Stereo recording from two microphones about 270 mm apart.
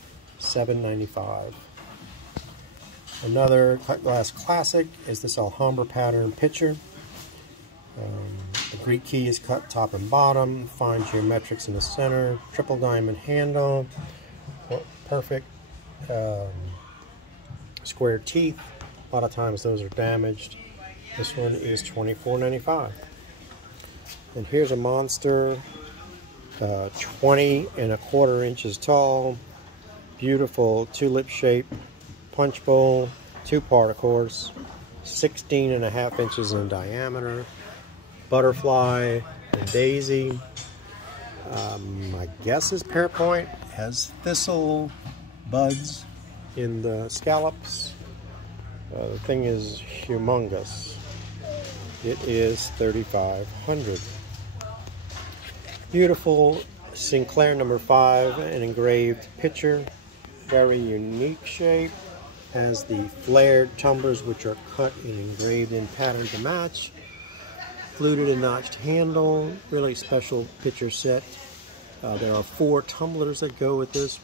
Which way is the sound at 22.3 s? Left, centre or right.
Right.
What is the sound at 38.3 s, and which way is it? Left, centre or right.
Speech, centre.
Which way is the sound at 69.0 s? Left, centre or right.
Right.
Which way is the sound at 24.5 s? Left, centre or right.
Centre.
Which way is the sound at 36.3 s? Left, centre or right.
Centre.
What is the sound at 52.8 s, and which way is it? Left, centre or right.
Speech, right.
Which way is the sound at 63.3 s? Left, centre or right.
Right.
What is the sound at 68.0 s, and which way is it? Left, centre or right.
Speech, centre.